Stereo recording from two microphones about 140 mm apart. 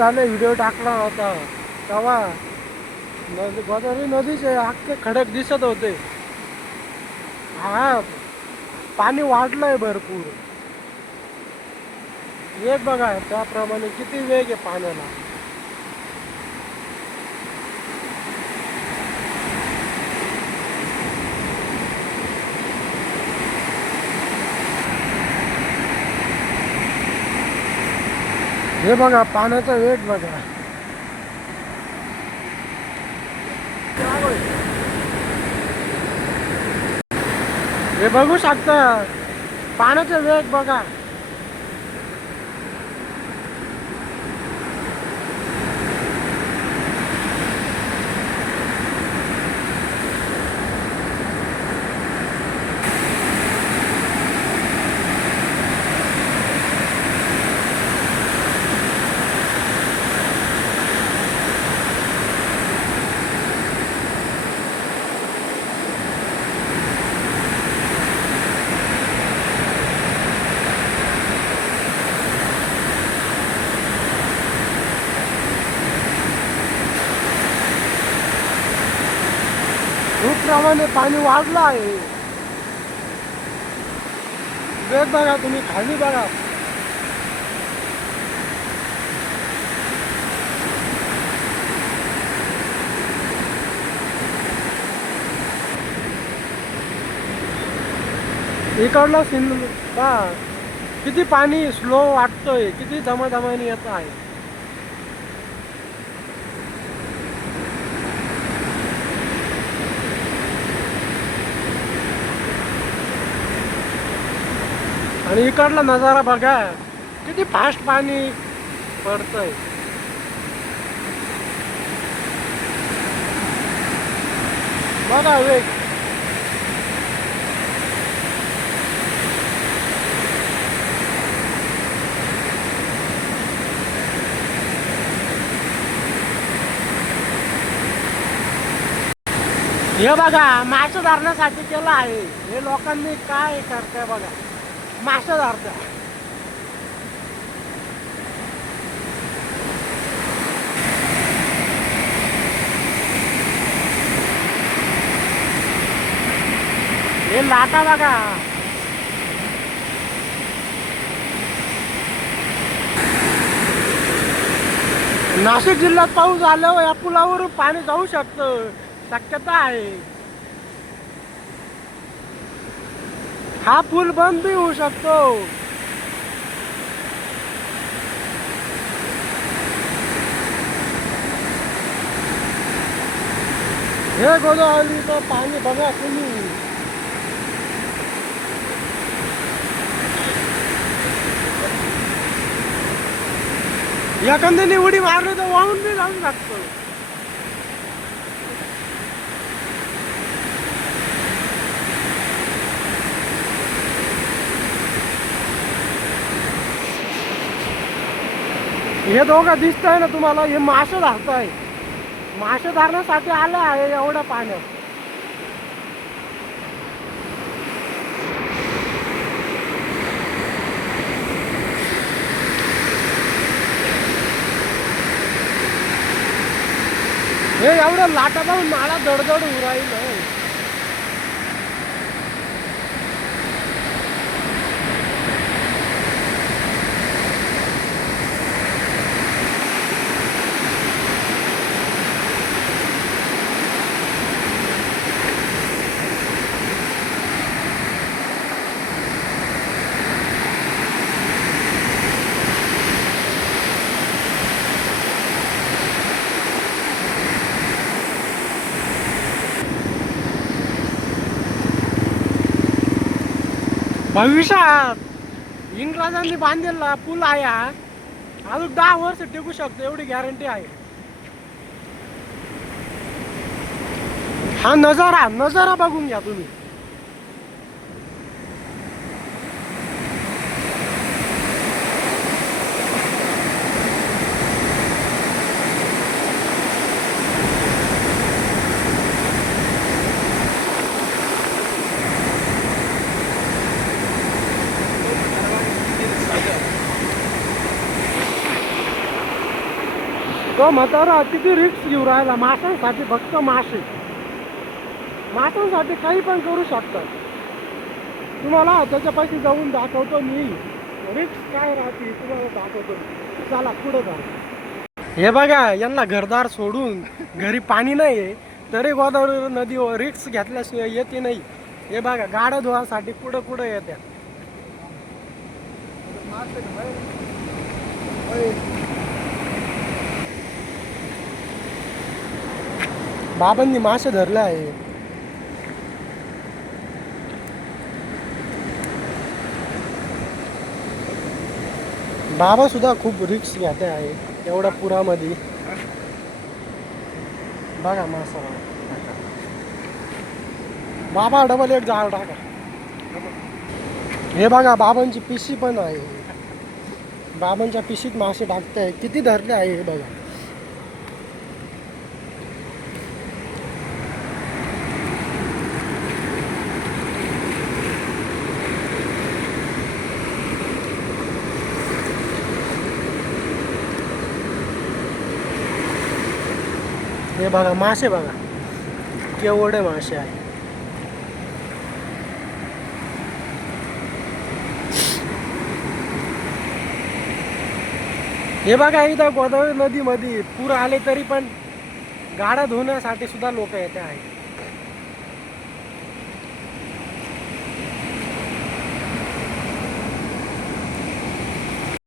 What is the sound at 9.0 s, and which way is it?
Speech, 10° right (ahead or behind).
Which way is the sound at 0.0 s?
15° right (ahead or behind).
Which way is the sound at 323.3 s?
10° right (ahead or behind).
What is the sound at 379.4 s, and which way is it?
Speech, 10° right (ahead or behind).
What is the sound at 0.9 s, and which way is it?
Speech, 5° left (ahead or behind).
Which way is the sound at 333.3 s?
10° right (ahead or behind).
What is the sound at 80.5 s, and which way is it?
Speech, 20° right (ahead or behind).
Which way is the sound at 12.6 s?
5° left (ahead or behind).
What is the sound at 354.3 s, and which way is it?
Speech, 15° right (ahead or behind).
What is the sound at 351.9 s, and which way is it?
Speech, 5° right (ahead or behind).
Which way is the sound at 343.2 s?
35° right (ahead or behind).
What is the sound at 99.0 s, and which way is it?
Speech, 15° left (ahead or behind).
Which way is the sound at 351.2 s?
35° right (ahead or behind).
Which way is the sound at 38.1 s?
10° left (ahead or behind).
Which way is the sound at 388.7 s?
5° right (ahead or behind).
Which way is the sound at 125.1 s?
45° right (ahead or behind).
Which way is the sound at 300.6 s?
30° right (ahead or behind).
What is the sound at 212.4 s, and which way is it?
Speech, 20° right (ahead or behind).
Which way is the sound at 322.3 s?
25° right (ahead or behind).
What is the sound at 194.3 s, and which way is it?
Speech, 15° right (ahead or behind).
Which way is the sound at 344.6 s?
20° right (ahead or behind).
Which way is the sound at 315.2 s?
5° right (ahead or behind).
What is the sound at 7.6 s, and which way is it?
Speech, centre (ahead or behind).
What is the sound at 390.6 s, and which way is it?
Speech, 5° right (ahead or behind).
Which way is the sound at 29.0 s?
15° right (ahead or behind).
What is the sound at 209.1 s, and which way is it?
Speech, 20° right (ahead or behind).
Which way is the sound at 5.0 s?
5° right (ahead or behind).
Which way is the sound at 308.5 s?
45° right (ahead or behind).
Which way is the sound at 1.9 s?
15° right (ahead or behind).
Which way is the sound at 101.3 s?
Centre (ahead or behind).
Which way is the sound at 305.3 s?
30° right (ahead or behind).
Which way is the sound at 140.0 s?
Centre (ahead or behind).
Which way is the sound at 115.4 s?
10° left (ahead or behind).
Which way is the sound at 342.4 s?
15° right (ahead or behind).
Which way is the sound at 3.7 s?
40° right (ahead or behind).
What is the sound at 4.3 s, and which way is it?
Speech, 20° right (ahead or behind).